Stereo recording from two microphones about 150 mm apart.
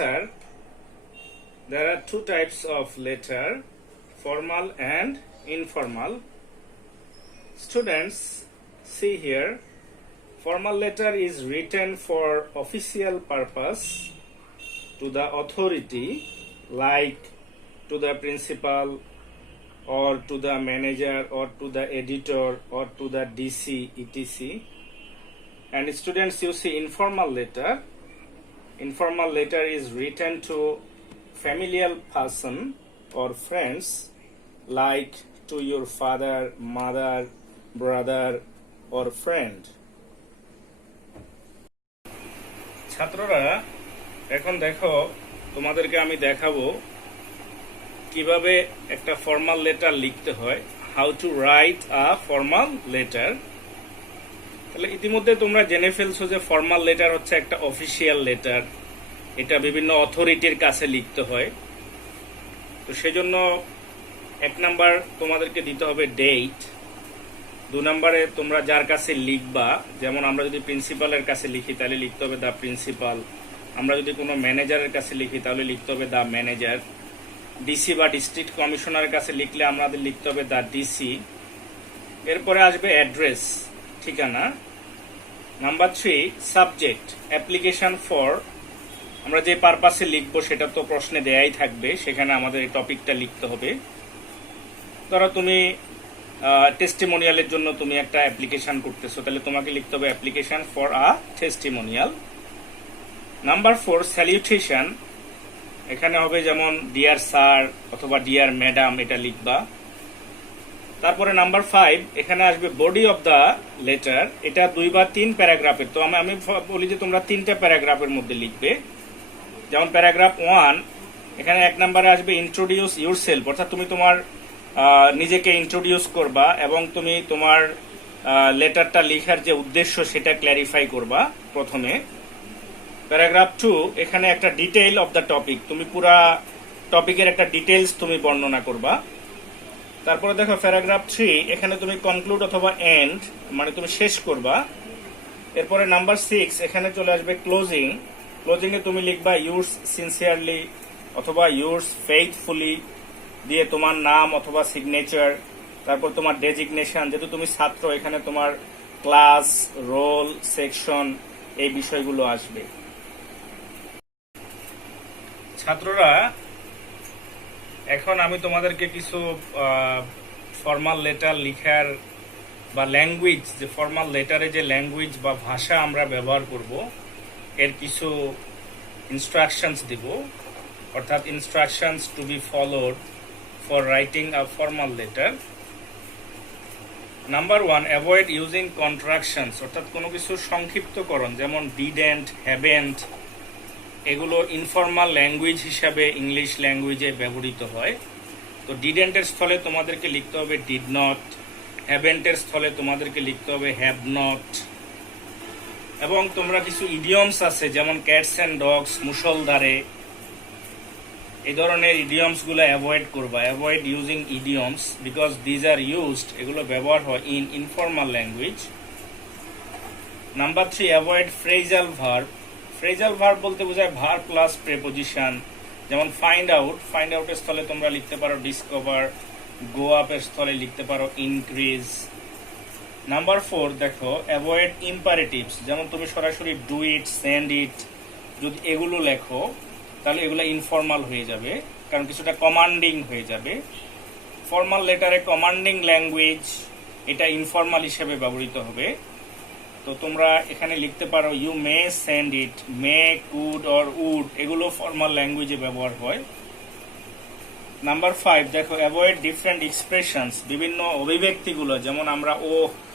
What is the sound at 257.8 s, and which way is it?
Speech, 75° left (ahead or behind).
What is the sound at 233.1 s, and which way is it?
Speech, 85° left.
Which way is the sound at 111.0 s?
90° left.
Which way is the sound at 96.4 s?
90° left.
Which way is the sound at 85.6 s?
90° left.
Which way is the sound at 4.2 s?
90° left.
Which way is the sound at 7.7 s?
90° left.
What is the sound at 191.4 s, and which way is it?
Speech, 90° left.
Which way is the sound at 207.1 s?
90° left.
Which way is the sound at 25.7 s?
90° left.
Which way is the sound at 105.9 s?
90° left.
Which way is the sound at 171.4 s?
90° left.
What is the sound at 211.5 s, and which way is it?
Speech, 85° left.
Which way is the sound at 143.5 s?
75° left (ahead or behind).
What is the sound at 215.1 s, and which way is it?
A man's voice, 90° left.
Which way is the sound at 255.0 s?
75° left (ahead or behind).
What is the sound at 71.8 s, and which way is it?
A man's voice, 90° left.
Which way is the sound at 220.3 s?
85° left.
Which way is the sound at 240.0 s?
75° left (ahead or behind).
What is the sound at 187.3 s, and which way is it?
A man's voice, 90° left.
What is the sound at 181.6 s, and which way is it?
A man's voice, 90° left.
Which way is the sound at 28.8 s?
80° left.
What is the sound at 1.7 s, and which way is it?
Speech, 90° left.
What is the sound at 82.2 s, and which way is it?
A man's voice, 90° left.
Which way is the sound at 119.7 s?
90° left.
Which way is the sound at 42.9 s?
90° left.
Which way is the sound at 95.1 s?
90° left.